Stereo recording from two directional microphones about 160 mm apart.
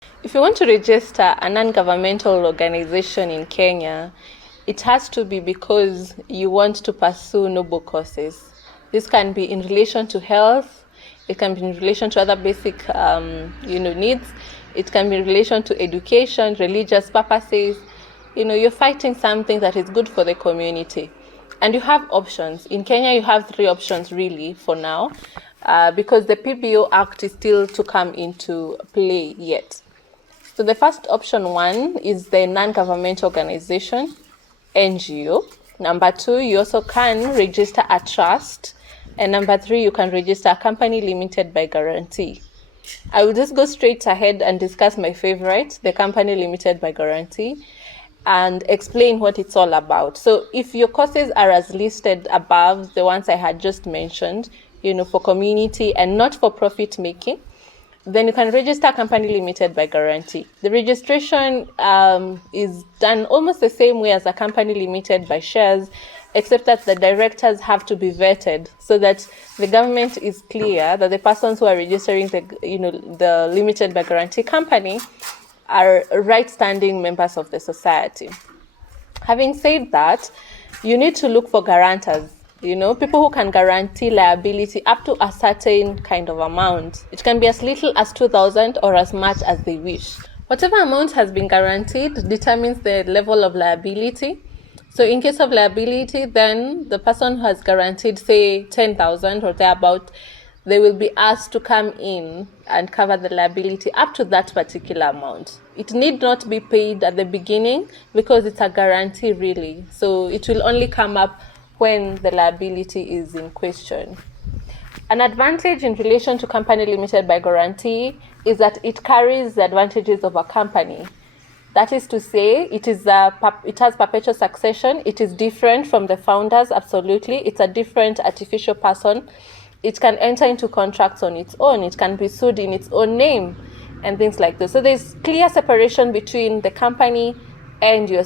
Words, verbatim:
If you want to register a non-governmental organization in Kenya, it has to be because you want to pursue noble causes. This can be in relation to health, it can be in relation to other basic um, you know, needs, it can be in relation to education, religious purposes. You know, you're fighting something that is good for the community. And you have options. In Kenya, you have three options really for now, uh, because the P B O Act is still to come into play yet. So the first option one is the non-governmental organization, N G O. Number two, you also can register a trust. And number three, you can register a company limited by guarantee. I will just go straight ahead and discuss my favorite, the company limited by guarantee, and explain what it's all about. So if your courses are as listed above, the ones I had just mentioned, you know, for community and not for profit making, then you can register a company limited by guarantee. The registration um, is done almost the same way as a company limited by shares, except that the directors have to be vetted so that the government is clear that the persons who are registering the, you know, the limited by guarantee company are right-standing members of the society. Having said that, you need to look for guarantors, you know, people who can guarantee liability up to a certain kind of amount. It can be as little as two thousand or as much as they wish. Whatever amount has been guaranteed determines the level of liability. So in case of liability, then the person who has guaranteed, say, ten thousand or thereabout, they will be asked to come in and cover the liability up to that particular amount. It need not be paid at the beginning because it's a guarantee really. So it will only come up when the liability is in question. An advantage in relation to company limited by guarantee is that it carries the advantages of a company. That is to say, it is a, it has perpetual succession. It is different from the founders, absolutely. It's a different artificial person. It can enter into contracts on its own. It can be sued in its own name and things like this. So there's clear separation between the company and your,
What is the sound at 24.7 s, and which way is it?
Speech, 40° left (ahead or behind).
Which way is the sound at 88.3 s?
40° left (ahead or behind).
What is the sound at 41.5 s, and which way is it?
Speech, 20° left (ahead or behind).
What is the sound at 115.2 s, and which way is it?
A woman's voice, 40° left (ahead or behind).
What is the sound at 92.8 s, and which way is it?
A woman's voice, 45° left (ahead or behind).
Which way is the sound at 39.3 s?
40° left (ahead or behind).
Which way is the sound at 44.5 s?
20° left (ahead or behind).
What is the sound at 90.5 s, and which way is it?
Speech, 45° left (ahead or behind).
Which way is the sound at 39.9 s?
20° left (ahead or behind).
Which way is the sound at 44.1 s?
40° left (ahead or behind).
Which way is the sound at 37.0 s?
15° left (ahead or behind).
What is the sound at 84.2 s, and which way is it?
A woman's voice, 15° left (ahead or behind).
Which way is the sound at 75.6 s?
20° left (ahead or behind).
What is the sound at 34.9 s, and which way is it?
Speech, 30° left (ahead or behind).